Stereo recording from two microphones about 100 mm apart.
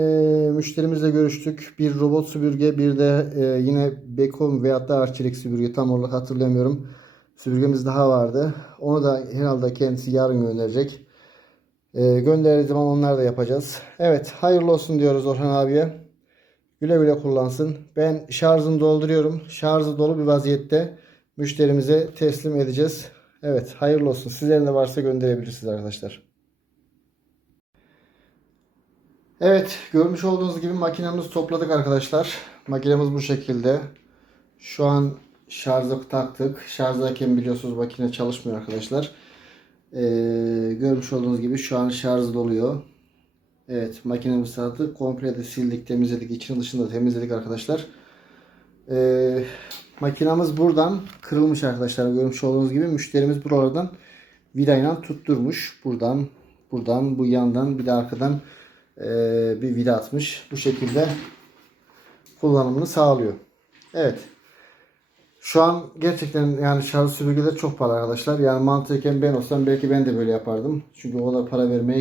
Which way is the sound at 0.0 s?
20° left (ahead or behind).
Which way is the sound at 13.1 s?
30° left (ahead or behind).